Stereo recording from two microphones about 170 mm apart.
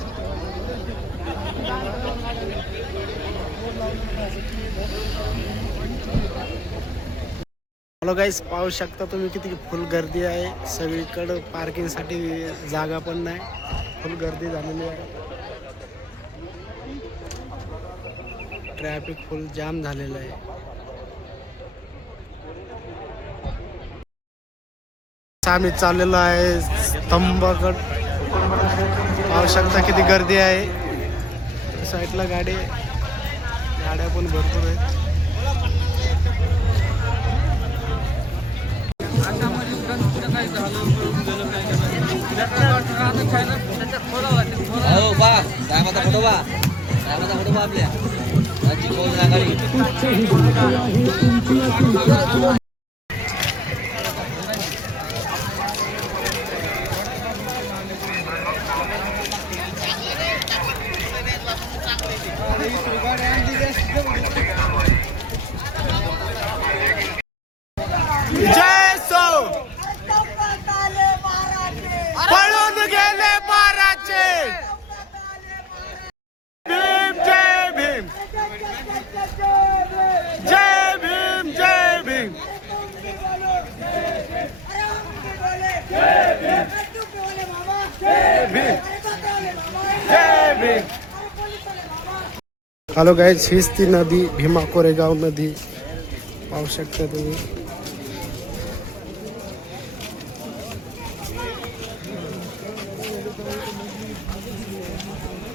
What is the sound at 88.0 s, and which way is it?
Battle cry, 45° left (ahead or behind).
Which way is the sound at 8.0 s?
Centre (ahead or behind).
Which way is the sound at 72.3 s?
Centre (ahead or behind).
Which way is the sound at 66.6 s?
45° left (ahead or behind).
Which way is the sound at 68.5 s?
5° right (ahead or behind).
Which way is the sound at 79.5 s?
50° left (ahead or behind).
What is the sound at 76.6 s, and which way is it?
Crowd, 5° right (ahead or behind).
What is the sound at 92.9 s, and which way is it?
Speech, 10° right (ahead or behind).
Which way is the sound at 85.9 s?
50° left (ahead or behind).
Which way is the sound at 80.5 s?
5° right (ahead or behind).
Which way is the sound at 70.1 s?
55° left (ahead or behind).